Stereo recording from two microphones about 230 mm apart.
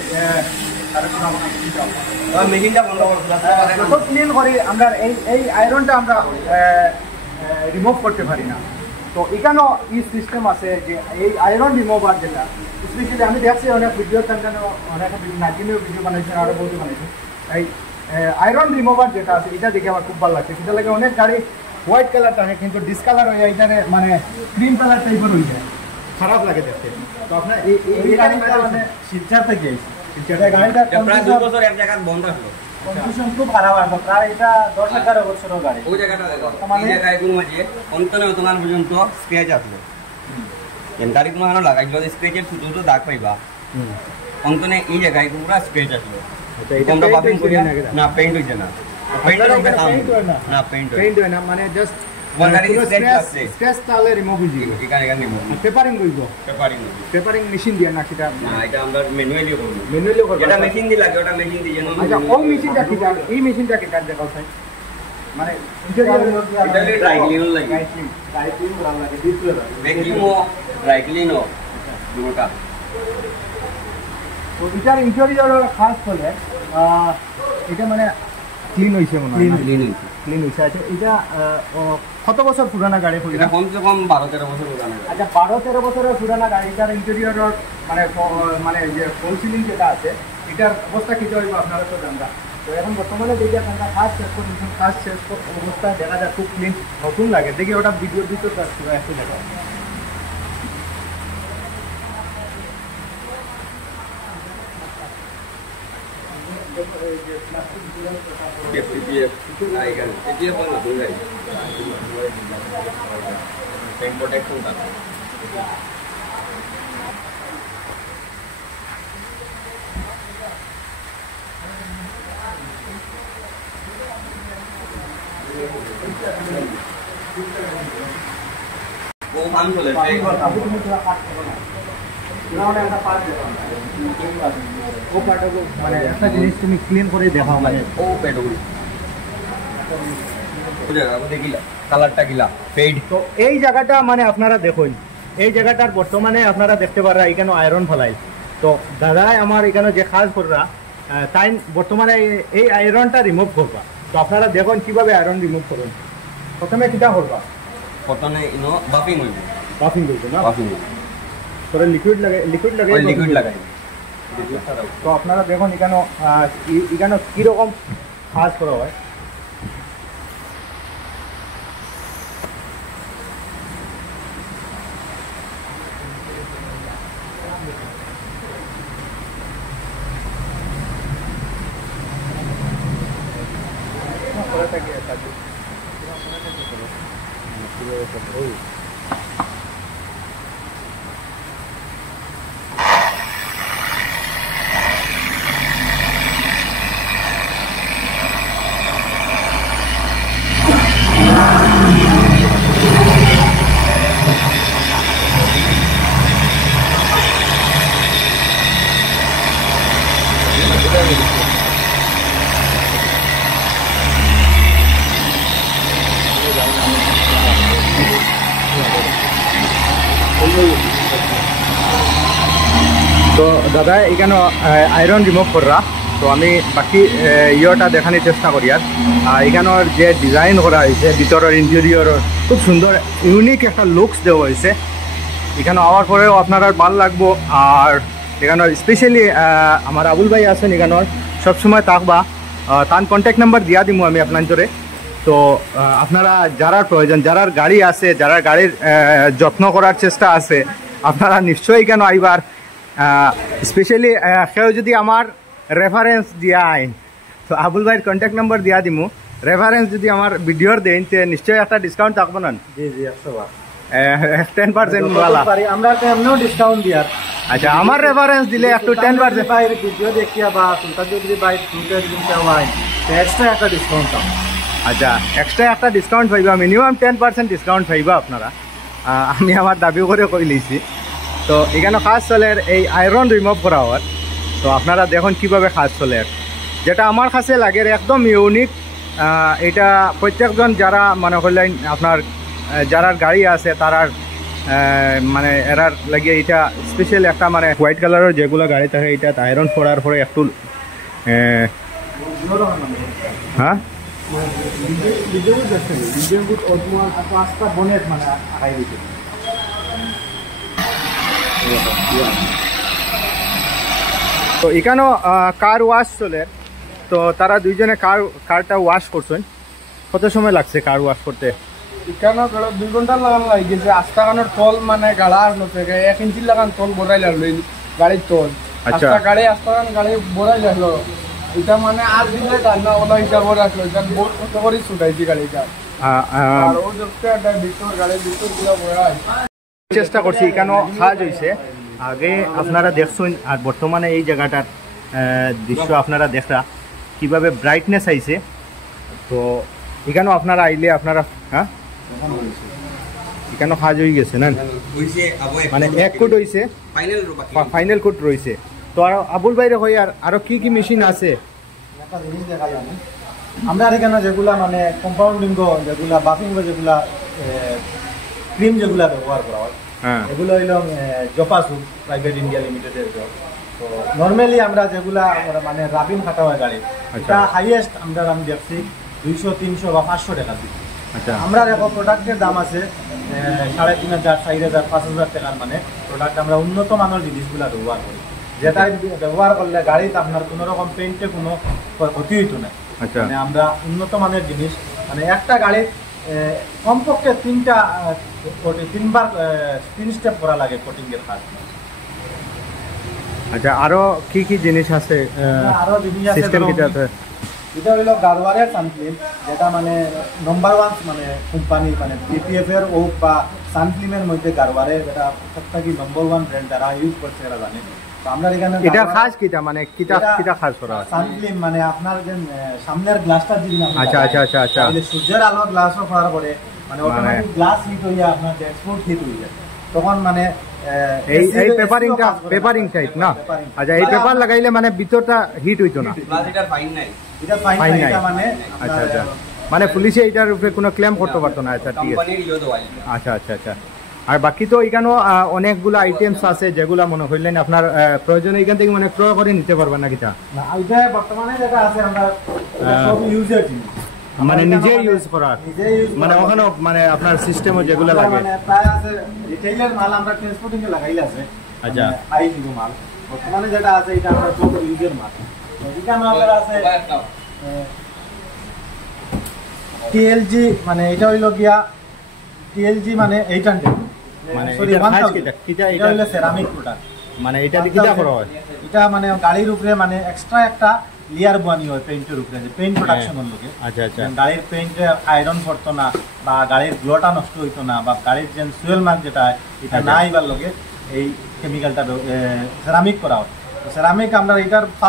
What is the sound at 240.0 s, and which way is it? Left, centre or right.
Speech, right.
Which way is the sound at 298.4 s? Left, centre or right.
Right.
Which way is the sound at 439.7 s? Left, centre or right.
Centre.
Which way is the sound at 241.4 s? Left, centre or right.
Centre.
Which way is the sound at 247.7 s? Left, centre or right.
Centre.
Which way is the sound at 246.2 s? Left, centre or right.
Right.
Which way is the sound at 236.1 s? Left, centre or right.
Centre.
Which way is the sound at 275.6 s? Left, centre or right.
Centre.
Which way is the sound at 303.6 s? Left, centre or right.
Centre.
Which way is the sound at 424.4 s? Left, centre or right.
Centre.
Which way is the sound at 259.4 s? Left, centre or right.
Centre.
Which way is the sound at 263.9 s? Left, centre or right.
Centre.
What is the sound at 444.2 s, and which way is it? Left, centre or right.
A man's voice, centre.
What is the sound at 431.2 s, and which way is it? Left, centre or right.
A man's voice, centre.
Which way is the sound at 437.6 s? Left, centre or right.
Centre.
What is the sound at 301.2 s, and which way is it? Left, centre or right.
Speech, centre.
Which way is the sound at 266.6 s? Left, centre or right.
Centre.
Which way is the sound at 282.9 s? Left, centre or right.
Centre.